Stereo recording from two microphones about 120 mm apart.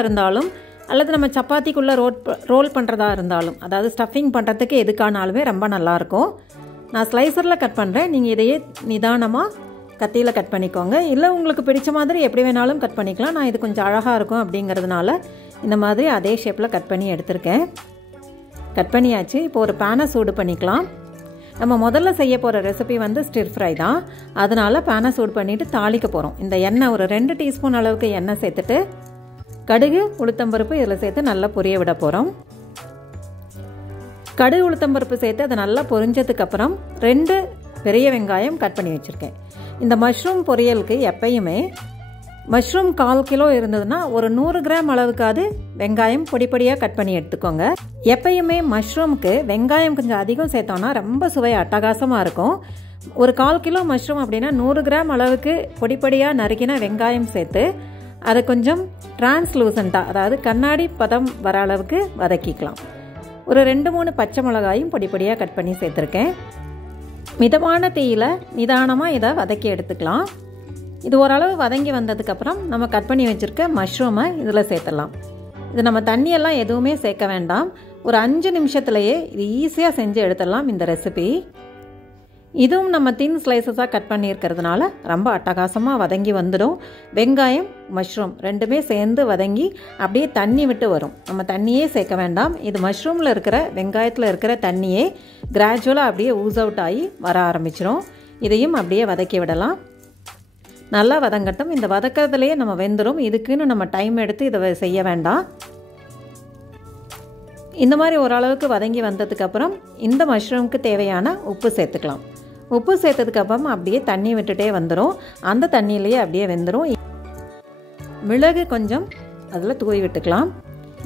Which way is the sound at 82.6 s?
5° left (ahead or behind).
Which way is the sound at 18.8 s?
15° left (ahead or behind).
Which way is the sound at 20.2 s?
10° left (ahead or behind).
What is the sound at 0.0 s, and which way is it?
A woman's voice, 10° left (ahead or behind).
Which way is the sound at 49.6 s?
20° left (ahead or behind).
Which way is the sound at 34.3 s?
10° left (ahead or behind).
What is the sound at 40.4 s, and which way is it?
A woman's voice, 15° left (ahead or behind).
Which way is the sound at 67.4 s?
10° left (ahead or behind).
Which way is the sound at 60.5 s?
10° left (ahead or behind).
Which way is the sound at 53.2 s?
15° left (ahead or behind).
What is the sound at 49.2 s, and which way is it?
A woman's voice, 30° left (ahead or behind).